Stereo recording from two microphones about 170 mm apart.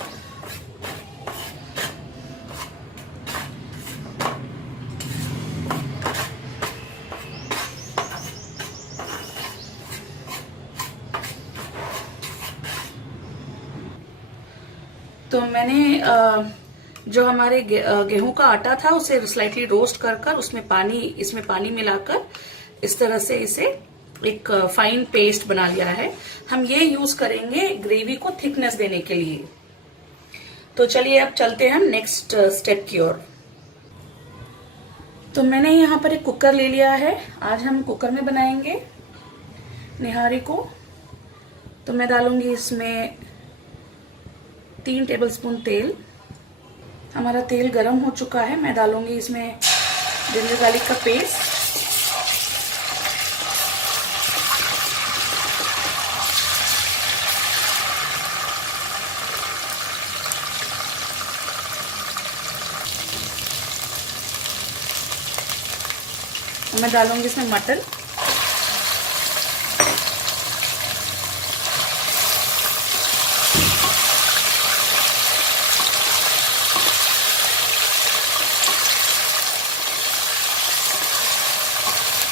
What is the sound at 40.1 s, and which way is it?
A woman's voice, 75° right (ahead or behind).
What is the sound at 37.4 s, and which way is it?
A woman's voice, 80° right.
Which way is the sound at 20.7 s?
70° right (ahead or behind).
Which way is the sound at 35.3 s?
75° right (ahead or behind).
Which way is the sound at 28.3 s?
70° right (ahead or behind).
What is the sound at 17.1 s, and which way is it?
A woman's voice, 75° right (ahead or behind).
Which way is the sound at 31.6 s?
75° right (ahead or behind).